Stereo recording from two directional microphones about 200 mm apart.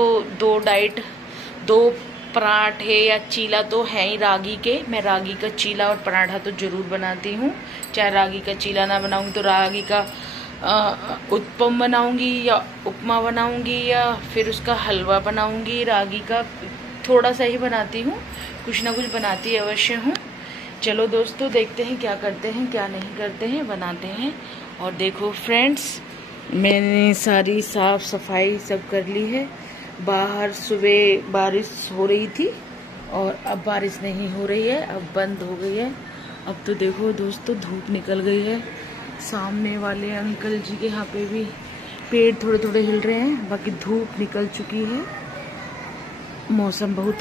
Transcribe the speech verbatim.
तो दो डाइट, दो पराठे या चीला तो है ही रागी के। मैं रागी का चीला और पराठा तो ज़रूर बनाती हूँ। चाहे रागी का चीला ना बनाऊँगी तो रागी का उत्पम बनाऊँगी या उपमा बनाऊँगी या फिर उसका हलवा बनाऊँगी। रागी का थोड़ा सा ही बनाती हूँ, कुछ ना कुछ बनाती अवश्य हूँ। चलो दोस्तों, देखते हैं क्या करते हैं क्या नहीं करते हैं, बनाते हैं। और देखो फ्रेंड्स, मैंने सारी साफ सफाई सब कर ली है। बाहर सुबह बारिश हो रही थी और अब बारिश नहीं हो रही है, अब बंद हो गई है। अब तो देखो दोस्तों, धूप निकल गई है। सामने वाले अंकल जी के यहाँ पे भी पेड़ थोड़े थोड़े हिल रहे हैं, बाकी धूप निकल चुकी है। मौसम बहुत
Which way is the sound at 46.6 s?
15° left (ahead or behind).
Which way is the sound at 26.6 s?
45° left (ahead or behind).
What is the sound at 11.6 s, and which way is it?
Speech, centre (ahead or behind).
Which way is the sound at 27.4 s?
30° left (ahead or behind).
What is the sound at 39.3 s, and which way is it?
Speech, 15° left (ahead or behind).